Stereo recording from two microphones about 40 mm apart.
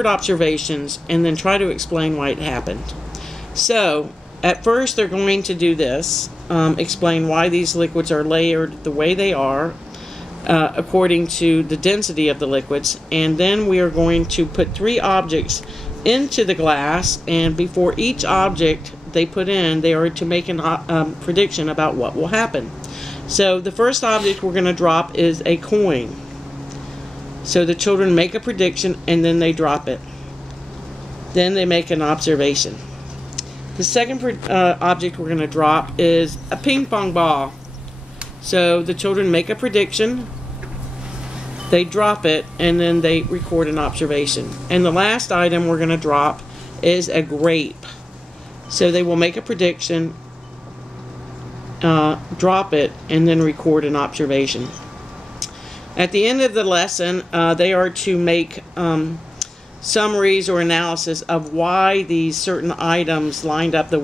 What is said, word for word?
observations and then try to explain why it happened. So at first they're going to do this, um, explain why these liquids are layered the way they are uh, according to the density of the liquids, and then we are going to put three objects into the glass, and before each object they put in, they are to make a um, prediction about what will happen. So the first object we're going to drop is a coin. So the children make a prediction and then they drop it. Then they make an observation. The second uh, object we're going to drop is a ping pong ball. So the children make a prediction, they drop it, and then they record an observation. And the last item we're going to drop is a grape. So they will make a prediction, uh, drop it, and then record an observation. At the end of the lesson, uh, they are to make um, summaries or analysis of why these certain items lined up the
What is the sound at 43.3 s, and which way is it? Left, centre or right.
Speech, centre.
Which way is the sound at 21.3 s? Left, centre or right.
Centre.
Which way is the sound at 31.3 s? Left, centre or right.
Centre.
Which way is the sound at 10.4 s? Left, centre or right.
Centre.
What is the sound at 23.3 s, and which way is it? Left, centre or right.
Speech, centre.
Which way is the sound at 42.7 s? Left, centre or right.
Centre.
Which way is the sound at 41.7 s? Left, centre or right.
Centre.